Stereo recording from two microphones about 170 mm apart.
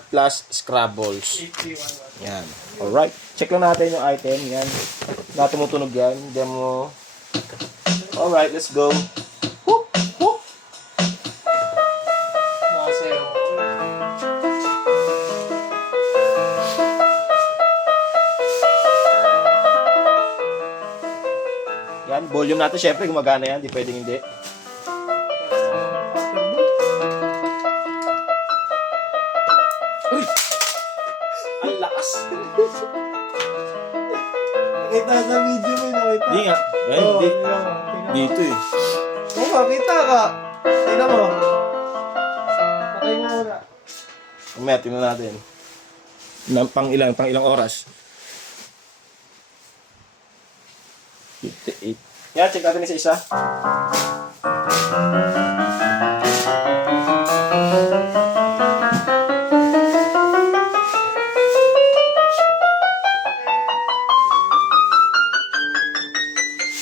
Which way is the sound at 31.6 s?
20° right (ahead or behind).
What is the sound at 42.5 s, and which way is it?
Music, 20° left (ahead or behind).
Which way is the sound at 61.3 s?
5° left (ahead or behind).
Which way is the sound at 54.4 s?
15° left (ahead or behind).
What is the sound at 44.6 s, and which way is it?
Speech, 5° right (ahead or behind).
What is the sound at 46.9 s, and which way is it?
Speech, 70° right (ahead or behind).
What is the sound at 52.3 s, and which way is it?
Speech, 15° right (ahead or behind).